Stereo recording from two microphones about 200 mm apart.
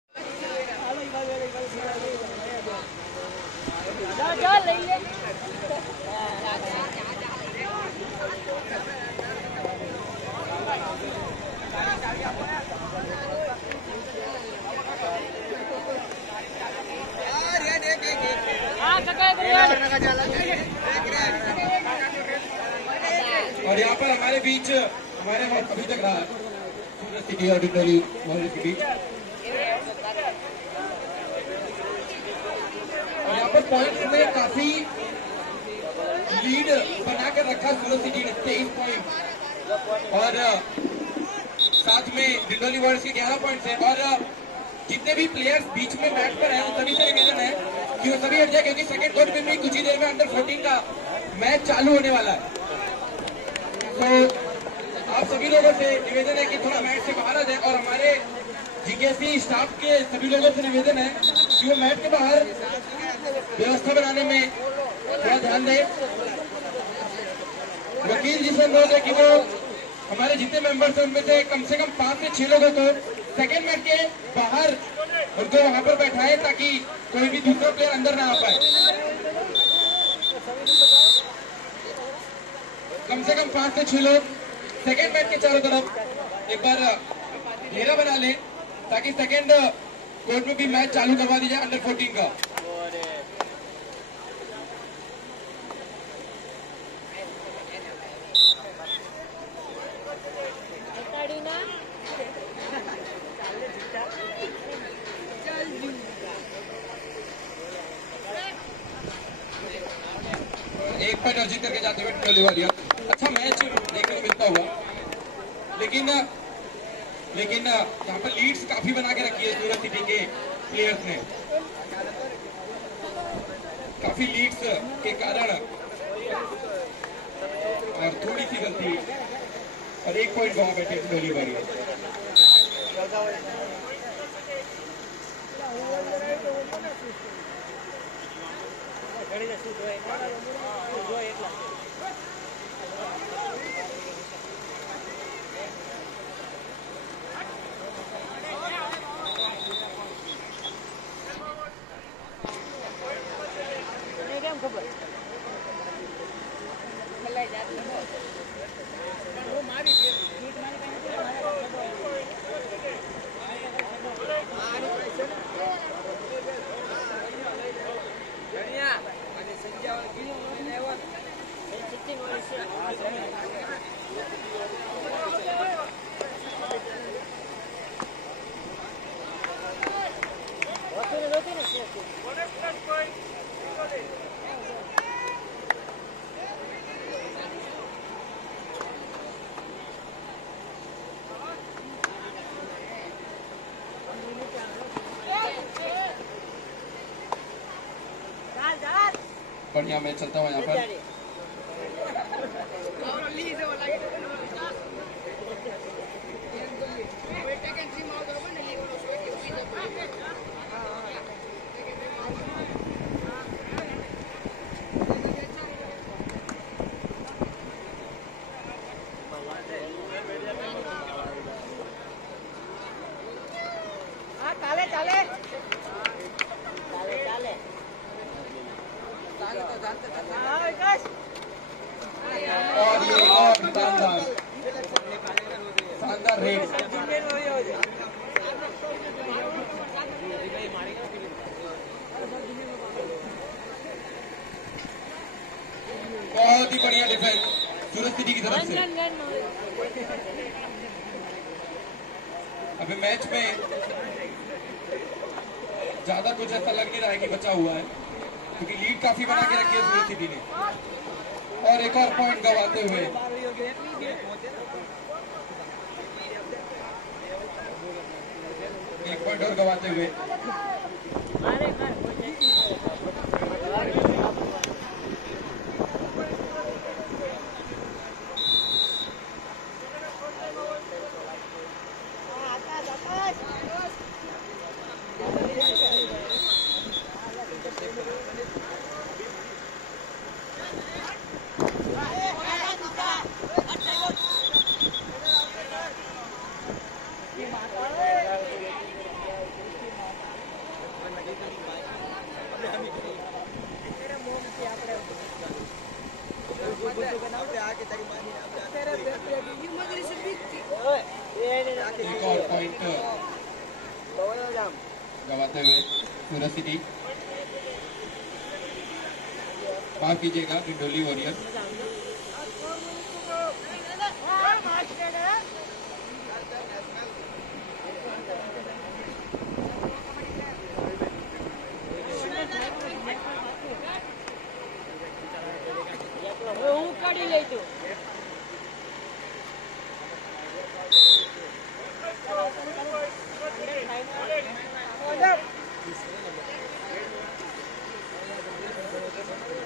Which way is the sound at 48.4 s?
55° left (ahead or behind).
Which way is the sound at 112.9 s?
20° right (ahead or behind).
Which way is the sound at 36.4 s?
55° left (ahead or behind).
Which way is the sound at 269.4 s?
55° left (ahead or behind).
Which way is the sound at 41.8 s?
55° left (ahead or behind).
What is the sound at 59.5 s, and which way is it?
Speech, 50° left (ahead or behind).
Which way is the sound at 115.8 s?
55° left (ahead or behind).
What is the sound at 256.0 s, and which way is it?
Speech, 45° left (ahead or behind).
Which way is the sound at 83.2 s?
50° left (ahead or behind).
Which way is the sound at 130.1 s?
50° left (ahead or behind).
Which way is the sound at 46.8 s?
55° left (ahead or behind).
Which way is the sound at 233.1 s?
50° left (ahead or behind).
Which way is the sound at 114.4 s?
50° left (ahead or behind).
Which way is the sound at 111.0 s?
55° left (ahead or behind).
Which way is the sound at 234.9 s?
40° left (ahead or behind).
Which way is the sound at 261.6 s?
50° left (ahead or behind).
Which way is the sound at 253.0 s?
55° left (ahead or behind).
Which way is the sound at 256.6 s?
50° left (ahead or behind).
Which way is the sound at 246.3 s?
55° left (ahead or behind).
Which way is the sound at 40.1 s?
55° left (ahead or behind).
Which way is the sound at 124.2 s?
50° left (ahead or behind).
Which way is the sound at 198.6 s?
50° left (ahead or behind).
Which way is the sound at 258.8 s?
50° left (ahead or behind).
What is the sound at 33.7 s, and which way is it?
Speech, 55° left (ahead or behind).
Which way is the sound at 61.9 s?
50° left (ahead or behind).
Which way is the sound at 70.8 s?
50° left (ahead or behind).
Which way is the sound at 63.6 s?
50° left (ahead or behind).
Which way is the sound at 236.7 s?
45° left (ahead or behind).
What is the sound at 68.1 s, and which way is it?
Speech, 50° left (ahead or behind).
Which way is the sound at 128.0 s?
50° left (ahead or behind).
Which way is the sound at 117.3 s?
55° left (ahead or behind).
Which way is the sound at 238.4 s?
40° left (ahead or behind).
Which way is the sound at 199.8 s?
55° left (ahead or behind).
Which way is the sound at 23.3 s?
50° left (ahead or behind).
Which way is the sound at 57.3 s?
50° left (ahead or behind).